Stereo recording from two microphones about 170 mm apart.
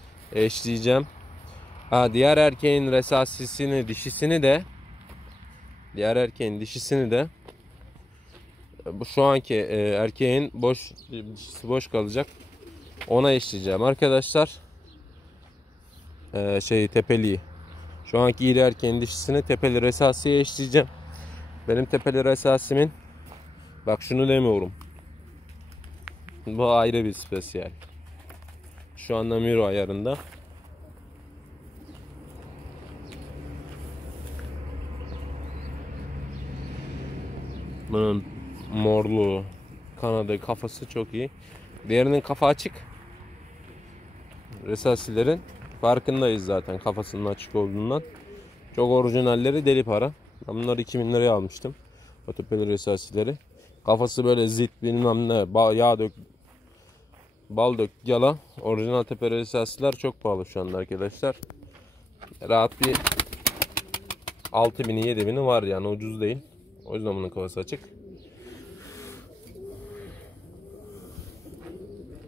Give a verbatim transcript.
eşleyeceğim. Ha, diğer erkeğin resasisini, dişisini de diğer erkeğin dişisini de bu şu anki e, erkeğin boş dişisi boş kalacak. Ona eşleyeceğim arkadaşlar. E, şey tepeliği. Şu anki iri erkeğin dişisini tepeli resasiye eşleyeceğim. Benim tepeli resasimin, bak şunu demiyorum, bu ayrı bir spesiyel. Şu anda Miro ayarında. Bunun morluğu, kanadı, kafası çok iyi. Diğerinin kafa açık. Resasilerin farkındayız zaten kafasının açık olduğundan. Çok orijinalleri deli para. Ben bunları iki bin liraya almıştım. O tepeli resasileri. Kafası böyle zit bilmem ne, bal, yağ dök, bal dök, yala. Orijinal tepeli resasiler çok pahalı şu anda arkadaşlar. Rahat bir altı bini yedi bini var yani, ucuz değil. O yüzden bunun kafası açık.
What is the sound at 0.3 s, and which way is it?
Speech, 5° left (ahead or behind).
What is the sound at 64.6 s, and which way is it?
Speech, 15° left (ahead or behind).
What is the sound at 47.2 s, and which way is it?
A man's voice, 10° left (ahead or behind).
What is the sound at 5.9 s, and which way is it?
Speech, centre (ahead or behind).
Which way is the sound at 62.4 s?
10° left (ahead or behind).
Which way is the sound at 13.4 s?
25° left (ahead or behind).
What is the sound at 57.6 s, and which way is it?
Speech, 10° left (ahead or behind).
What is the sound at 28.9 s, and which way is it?
Speech, 10° left (ahead or behind).